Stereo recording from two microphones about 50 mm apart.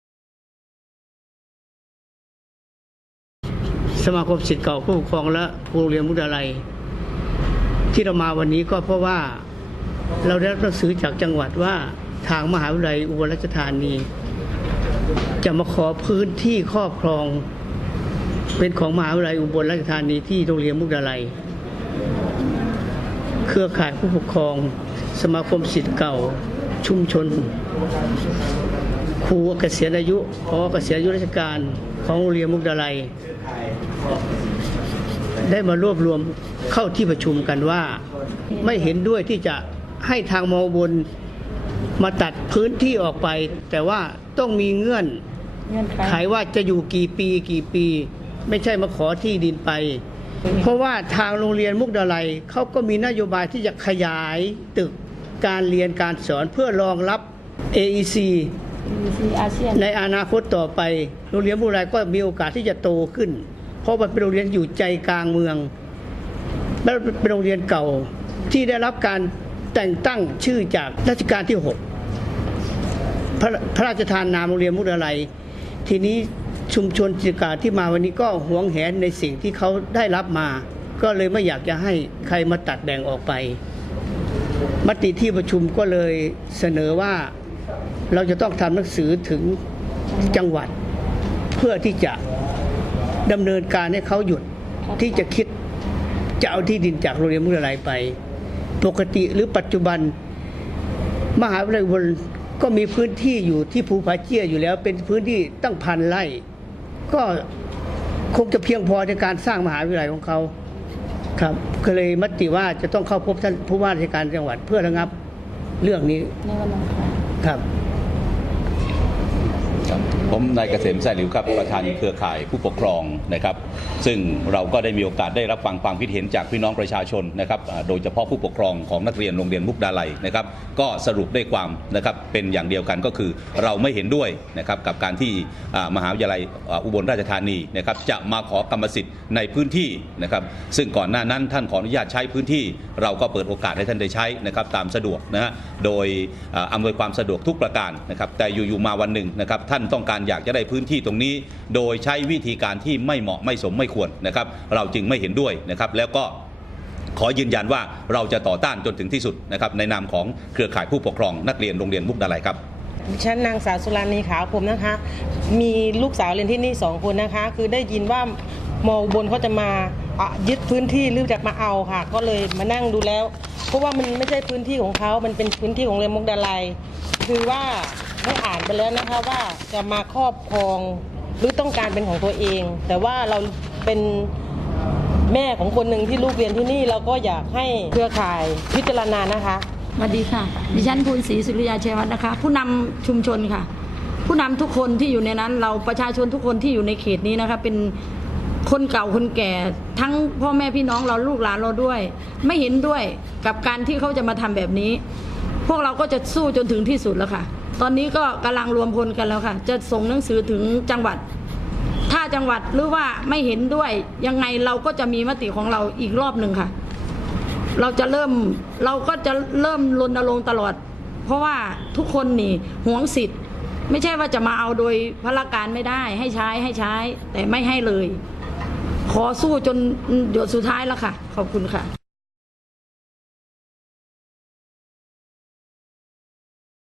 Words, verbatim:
สมาคมศิษย์เก่าผู้ปกครองและครูโรงเรียนมุดาลัยที่เรามาวันนี้ก็เพราะว่าเราได้รับหนังสือจากจังหวัดว่าทางมหาวิทยาลัยอุบลราชธานีจะมาขอพื้นที่ครอบครองเป็นของมหาวิทยาลัยอุบลราชธานีที่โรงเรียนมุกดาลัยเครือข่ายผู้ปกครองสมาคมศิษย์เก่าชุมชนครูเกษียณอายุพอเกษียณอายุราชการของโรงเรียนมุกดาลัยได้มารวบรวมเข้าที่ประชุมกันว่าไม่เห็นด้วยที่จะให้ทางมอบุญมาตัดพื้นที่ออกไปแต่ว่าต้องมีเงื่อนไขว่าจะอยู่กี่ปีกี่ปีไม่ใช่มาขอที่ดินไปเพราะว่าทางโรงเรียนมุกดาลัยเขาก็มีนโยบายที่จะขยายตึกการเรียนการสอนเพื่อรองรับ เอ อี ซี ในอนาคตต่อไปโรงเรียนมุกดาลัยก็มีโอกาสที่จะโตขึ้นเพราะมันเป็นโรงเรียนอยู่ใจกลางเมืองและเป็นโรงเรียนเก่าที่ได้รับการแต่งตั้งชื่อจากรัชกาลที่หกพระ, พระราชทานนามโรงเรียนมุกดาลัยทีนี้ชุมชนศิษย์เก่าที่มาวันนี้ก็หวงแหนในสิ่งที่เขาได้รับมาก็เลยไม่อยากจะให้ใครมาตัดแบ่งออกไปมติที่ประชุมก็เลยเสนอว่าเราจะต้องทำหนังสือถึงจังหวัดเพื่อที่จะดำเนินการให้เขาหยุดที่จะคิดจะเอาที่ดินจากโรงเรียนมุกดาลัยไปปกติหรือปัจจุบันมหาวิทยาลัยอุบลก็มีพื้นที่อยู่ที่ภูผาเจี้ยอยู่แล้วเป็นพื้นที่ตั้งพันไร่ก็คงจะเพียงพอในการสร้างมหาวิทยาลัยของเขาครับก็เลยมติว่าจะต้องเข้าพบท่านผู้ว่าราชการจังหวัดเพื่อระงับเรื่องนี้ครับผมนายเกษมแซ่หลิวครับประธานเครือข่ายผู้ปกครองนะครับซึ่งเราก็ได้มีโอกาสได้รับฟังความคิดเห็นจากพี่น้องประชาชนนะครับโดยเฉพาะผู้ปกครองของนักเรียนโรงเรียนมุกดาลัยนะครับก็สรุปได้ความนะครับเป็นอย่างเดียวกันก็คือเราไม่เห็นด้วยนะครับกับการที่มหาวิทยาลัยอุบลราชธานีนะครับจะมาขอกรรมสิทธิ์ในพื้นที่นะครับซึ่งก่อนหน้านั้นท่านขออนุญาตใช้พื้นที่เราก็เปิดโอกาสให้ท่านได้ใช้นะครับตามสะดวกนะฮะโดยอำนวยความสะดวกทุกประการนะครับแต่อยู่ๆมาวันหนึ่งนะครับท่านต้องการอยากจะได้พื้นที่ตรงนี้โดยใช้วิธีการที่ไม่เหมาะไม่สมไม่ควรนะครับเราจึงไม่เห็นด้วยนะครับแล้วก็ขอยืนยันว่าเราจะต่อต้านจนถึงที่สุดนะครับในนามของเครือข่ายผู้ปกครองนักเรียนโรงเรียนมุกดาลัยครับฉันนางสาวสุราณีขาวผมนะคะมีลูกสาวเรียนที่นี่สองคนนะคะคือได้ยินว่ามออุบลเขาจะมายึดพื้นที่หรือจะมาเอาค่ะก็เลยมานั่งดูแล้วเพราะว่ามันไม่ใช่พื้นที่ของเขามันเป็นพื้นที่ของโรงเรียนมุกดาลัยคือว่าได้อ่านไปแล้วนะคะว่าจะมาครอบครองหรือต้องการเป็นของตัวเองแต่ว่าเราเป็นแม่ของคนหนึ่งที่ลูกเรียนที่นี่เราก็อยากให้เครือข่ายพิจารณานะคะสวัสดีค่ะดิฉันภูลศรีสุริยาชัยวัฒน์นะคะผู้นำชุมชนค่ะผู้นำทุกคนที่อยู่ในนั้นเราประชาชนทุกคนที่อยู่ในเขตนี้นะคะเป็นคนเก่าคนแก่ทั้งพ่อแม่พี่น้องเราลูกหลานเราด้วยไม่เห็นด้วยกับการที่เขาจะมาทำแบบนี้พวกเราก็จะสู้จนถึงที่สุดแล้วค่ะตอนนี้ก็กำลังรวมพลกันแล้วค่ะจะส่งหนังสือถึงจังหวัดถ้าจังหวัดหรือว่าไม่เห็นด้วยยังไงเราก็จะมีมติของเราอีกรอบหนึ่งค่ะเราจะเริ่มเราก็จะเริ่มรณรงค์ตลอดเพราะว่าทุกคนนี่หวงสิทธิ์ไม่ใช่ว่าจะมาเอาโดยพละการไม่ได้ให้ใช้ให้ใช้แต่ไม่ให้เลยขอสู้จนหยดสุดท้ายแล้วค่ะขอบคุณค่ะ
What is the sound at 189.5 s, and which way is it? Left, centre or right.
A woman's voice, centre.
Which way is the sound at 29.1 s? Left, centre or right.
Centre.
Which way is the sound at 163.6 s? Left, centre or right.
Centre.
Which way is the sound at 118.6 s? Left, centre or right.
Centre.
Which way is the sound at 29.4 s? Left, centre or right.
Centre.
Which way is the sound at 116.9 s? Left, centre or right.
Centre.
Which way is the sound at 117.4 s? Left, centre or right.
Centre.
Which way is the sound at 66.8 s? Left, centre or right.
Centre.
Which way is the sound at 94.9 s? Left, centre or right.
Centre.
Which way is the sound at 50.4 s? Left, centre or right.
Centre.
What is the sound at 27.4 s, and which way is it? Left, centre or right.
A man's voice, centre.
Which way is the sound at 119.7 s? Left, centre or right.
Centre.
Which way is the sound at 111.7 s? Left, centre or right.
Centre.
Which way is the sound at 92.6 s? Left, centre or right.
Centre.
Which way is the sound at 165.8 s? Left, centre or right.
Centre.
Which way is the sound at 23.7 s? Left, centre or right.
Centre.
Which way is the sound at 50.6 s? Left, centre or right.
Centre.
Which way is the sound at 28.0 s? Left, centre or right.
Centre.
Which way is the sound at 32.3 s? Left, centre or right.
Centre.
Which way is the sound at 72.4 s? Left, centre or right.
Centre.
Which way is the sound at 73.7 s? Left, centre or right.
Centre.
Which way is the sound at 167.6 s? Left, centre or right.
Left.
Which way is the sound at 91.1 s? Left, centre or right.
Centre.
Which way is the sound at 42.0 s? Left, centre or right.
Centre.